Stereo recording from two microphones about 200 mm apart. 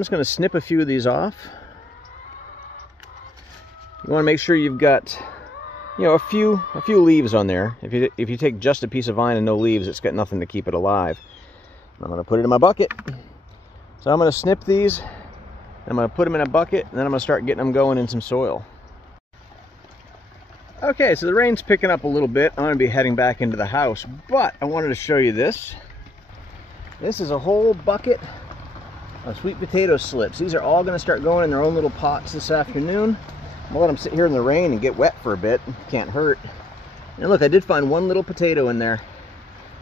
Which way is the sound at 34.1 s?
25° left (ahead or behind).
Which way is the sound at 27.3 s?
30° left (ahead or behind).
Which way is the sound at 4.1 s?
15° left (ahead or behind).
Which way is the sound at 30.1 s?
5° left (ahead or behind).